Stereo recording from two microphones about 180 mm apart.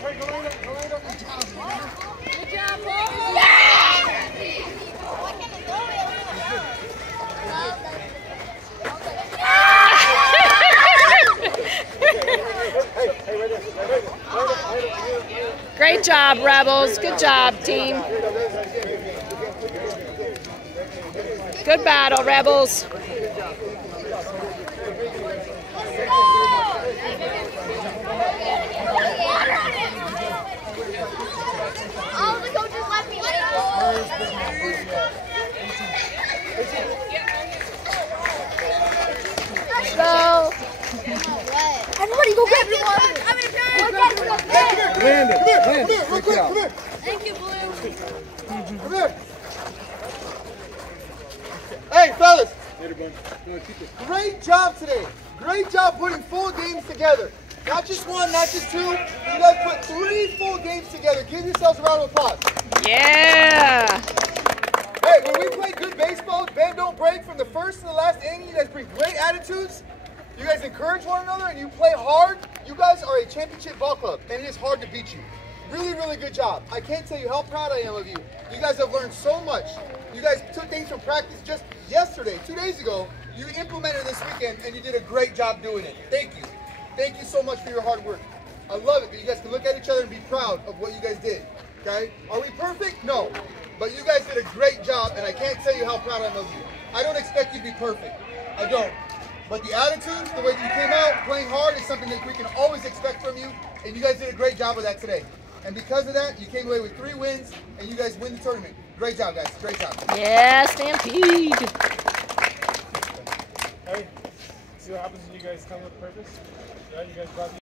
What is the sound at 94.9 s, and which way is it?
Speech, 5° right (ahead or behind).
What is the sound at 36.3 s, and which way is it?
Chatter, 60° right (ahead or behind).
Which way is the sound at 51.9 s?
5° right (ahead or behind).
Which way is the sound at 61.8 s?
10° right (ahead or behind).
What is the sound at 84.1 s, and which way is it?
A man's voice, 20° right (ahead or behind).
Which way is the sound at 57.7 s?
5° right (ahead or behind).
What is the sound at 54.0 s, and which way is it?
A man's voice, 10° right (ahead or behind).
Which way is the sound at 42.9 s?
80° right.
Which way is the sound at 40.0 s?
5° left (ahead or behind).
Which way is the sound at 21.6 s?
5° right (ahead or behind).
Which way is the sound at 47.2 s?
40° right (ahead or behind).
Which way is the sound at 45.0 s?
60° left (ahead or behind).